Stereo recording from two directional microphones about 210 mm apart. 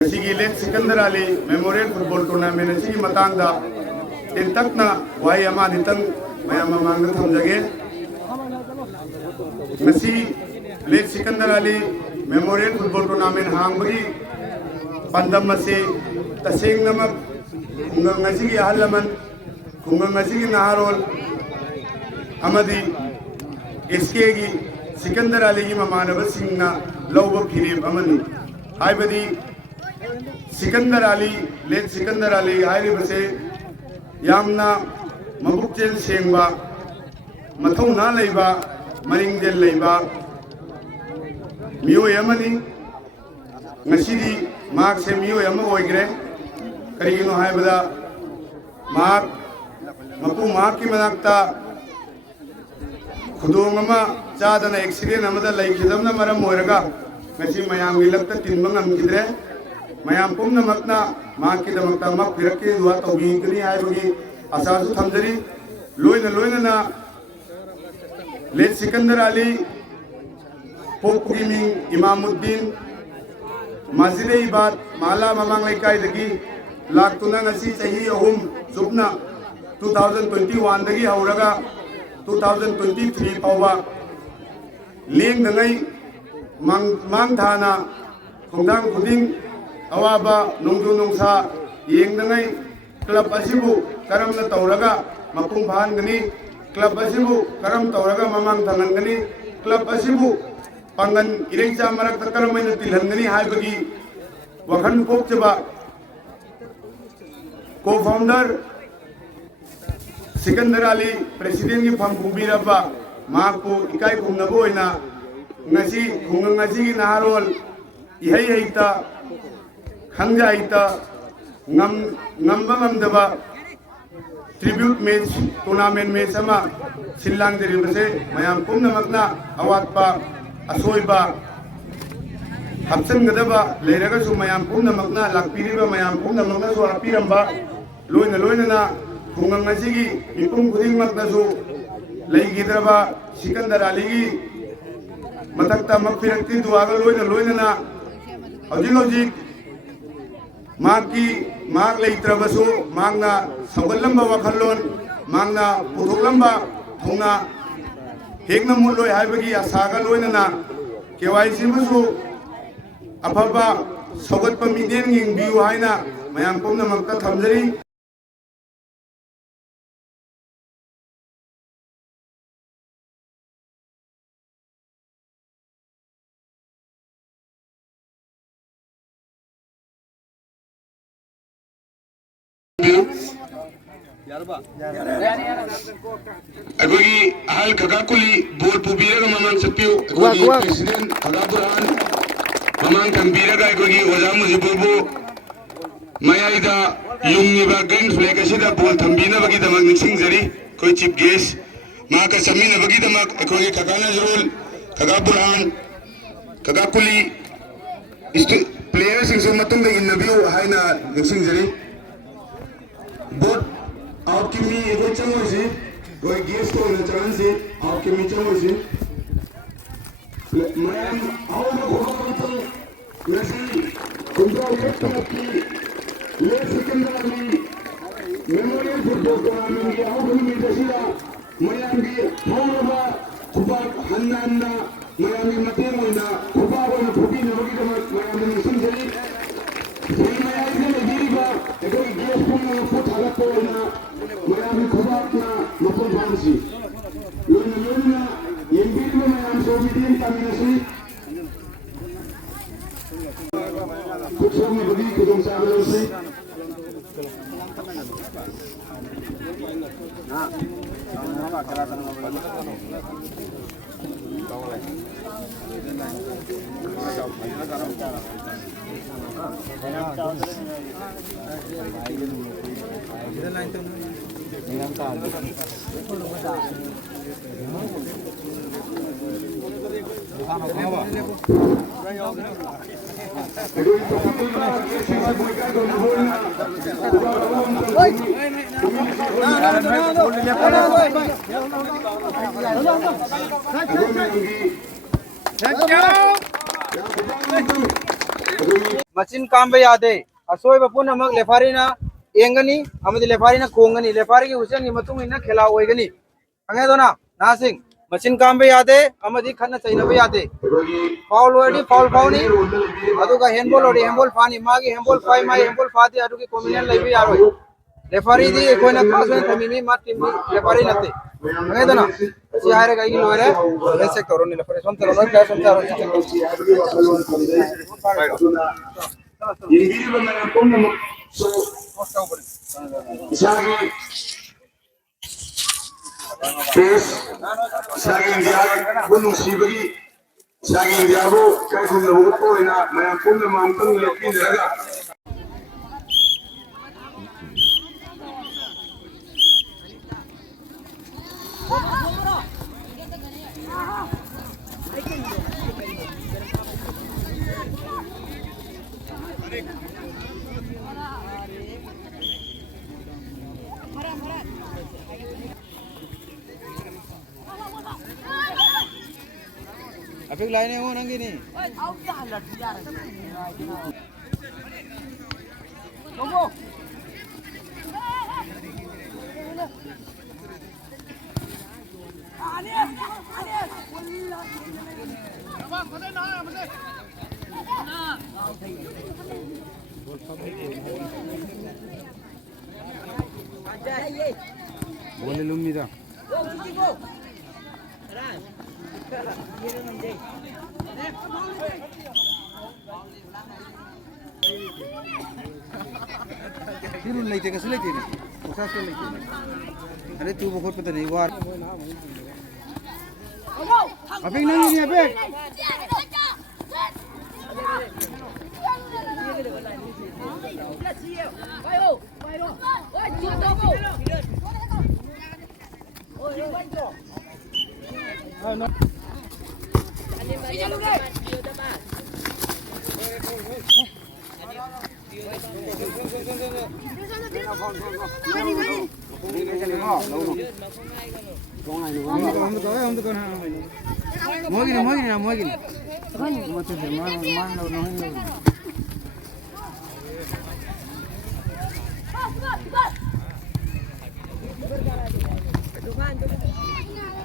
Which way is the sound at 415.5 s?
20° right (ahead or behind).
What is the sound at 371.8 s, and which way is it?
Speech, 15° left (ahead or behind).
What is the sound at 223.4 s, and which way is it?
Speech, 50° left (ahead or behind).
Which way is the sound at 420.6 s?
45° left (ahead or behind).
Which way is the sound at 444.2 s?
40° right (ahead or behind).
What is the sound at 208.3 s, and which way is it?
A man's voice, 55° right (ahead or behind).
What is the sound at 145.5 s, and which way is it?
A man's voice, 5° right (ahead or behind).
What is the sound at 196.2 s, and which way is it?
Speech, 30° right (ahead or behind).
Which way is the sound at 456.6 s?
50° right (ahead or behind).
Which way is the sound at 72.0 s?
10° right (ahead or behind).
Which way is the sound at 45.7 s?
5° right (ahead or behind).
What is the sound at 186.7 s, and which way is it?
A man's voice, 30° right (ahead or behind).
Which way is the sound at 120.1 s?
5° right (ahead or behind).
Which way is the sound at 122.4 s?
5° right (ahead or behind).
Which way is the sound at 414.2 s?
40° right (ahead or behind).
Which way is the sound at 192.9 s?
30° right (ahead or behind).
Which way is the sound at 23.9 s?
10° right (ahead or behind).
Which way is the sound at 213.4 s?
55° right (ahead or behind).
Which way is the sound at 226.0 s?
40° left (ahead or behind).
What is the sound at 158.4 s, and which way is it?
A man's voice, centre (ahead or behind).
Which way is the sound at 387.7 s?
5° right (ahead or behind).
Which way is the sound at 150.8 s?
Centre (ahead or behind).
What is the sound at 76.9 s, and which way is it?
A man's voice, 10° right (ahead or behind).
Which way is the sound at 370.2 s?
40° right (ahead or behind).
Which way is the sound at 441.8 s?
5° right (ahead or behind).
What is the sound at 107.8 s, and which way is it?
A man's voice, 10° right (ahead or behind).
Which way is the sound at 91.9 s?
5° right (ahead or behind).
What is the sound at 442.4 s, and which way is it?
Speech, 50° right (ahead or behind).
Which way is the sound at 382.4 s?
15° left (ahead or behind).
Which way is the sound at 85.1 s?
10° right (ahead or behind).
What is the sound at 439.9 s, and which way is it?
Speech, centre (ahead or behind).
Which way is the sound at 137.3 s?
5° right (ahead or behind).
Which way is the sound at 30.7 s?
10° right (ahead or behind).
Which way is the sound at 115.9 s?
5° right (ahead or behind).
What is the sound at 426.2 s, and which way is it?
Speech, 25° left (ahead or behind).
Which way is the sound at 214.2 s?
55° right (ahead or behind).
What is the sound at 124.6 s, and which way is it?
A man's voice, 10° right (ahead or behind).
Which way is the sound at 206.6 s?
45° right (ahead or behind).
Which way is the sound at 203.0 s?
40° right (ahead or behind).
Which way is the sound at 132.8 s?
10° right (ahead or behind).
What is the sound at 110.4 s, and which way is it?
A man's voice, 5° right (ahead or behind).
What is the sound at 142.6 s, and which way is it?
A man's voice, 5° right (ahead or behind).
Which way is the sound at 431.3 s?
5° right (ahead or behind).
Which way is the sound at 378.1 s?
Centre (ahead or behind).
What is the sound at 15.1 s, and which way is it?
A man's voice, 10° right (ahead or behind).